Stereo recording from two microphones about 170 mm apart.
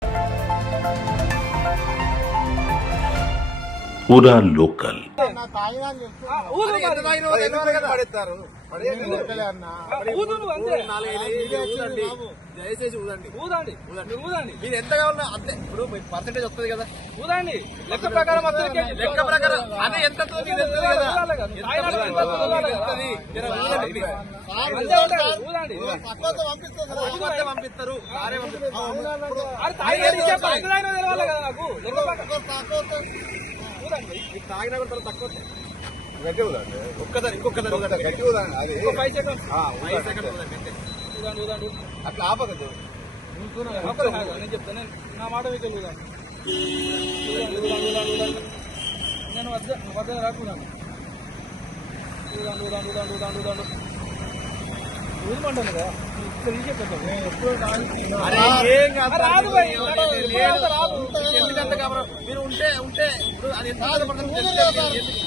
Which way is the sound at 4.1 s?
Centre (ahead or behind).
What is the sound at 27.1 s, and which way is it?
A man's voice, 5° right (ahead or behind).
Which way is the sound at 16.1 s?
Centre (ahead or behind).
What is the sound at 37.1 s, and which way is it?
A man's voice, centre (ahead or behind).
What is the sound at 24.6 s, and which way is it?
Speech, 15° right (ahead or behind).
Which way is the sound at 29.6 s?
10° right (ahead or behind).